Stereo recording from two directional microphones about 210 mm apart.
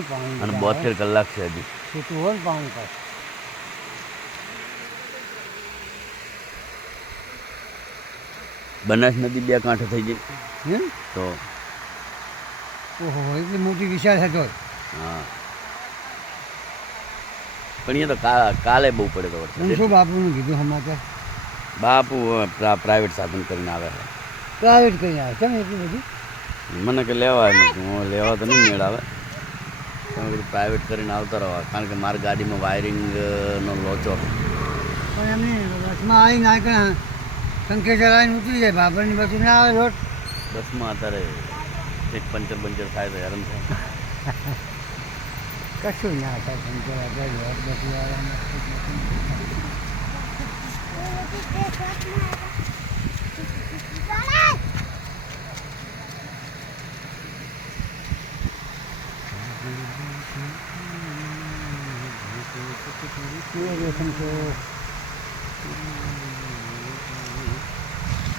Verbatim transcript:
અને બોતેર કલાક છે હજી છૂટું હોય ને પાણી પાસે. બનાસ નદી બે કાંઠે થઈ જાય તો ઓહો એટલી મોટી વિશાળ છે તો. હા પણ અહીંયા તો કાલે બહુ પડે તો વરસાદ. શું બાપુનું કીધું સમાચાર? બાપુ પ્રાઇવેટ સાધન કરીને આવે છે. પ્રાઇવેટ કરીને આવે કેમ એટલી બધી? મને કે લેવા નથી, હું લેવા તો નહીં મેળ આવે, તમે બધું પ્રાઇવેટ કરીને આવતા રહો, કારણ કે મારી ગાડીમાં વાયરિંગનો લોચો. પણ એમની બસમાં આવીને આ કંઈ સંકેશ્વર આવીને ઉતરી જાય, બાબરની બસ ના આવે રોડ. બસમાં અત્યારે એક પંચર પંચર થાય તો હેરાન થાય. કશું ના થાય પંચર અત્યારે રોડ બધી આવે.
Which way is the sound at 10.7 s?
50° right (ahead or behind).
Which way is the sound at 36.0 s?
55° right (ahead or behind).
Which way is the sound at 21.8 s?
10° left (ahead or behind).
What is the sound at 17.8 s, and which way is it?
Speech, 5° right (ahead or behind).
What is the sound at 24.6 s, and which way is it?
Speech, 40° right (ahead or behind).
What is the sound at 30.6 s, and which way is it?
Speech, centre (ahead or behind).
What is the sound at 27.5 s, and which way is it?
Speech, 40° left (ahead or behind).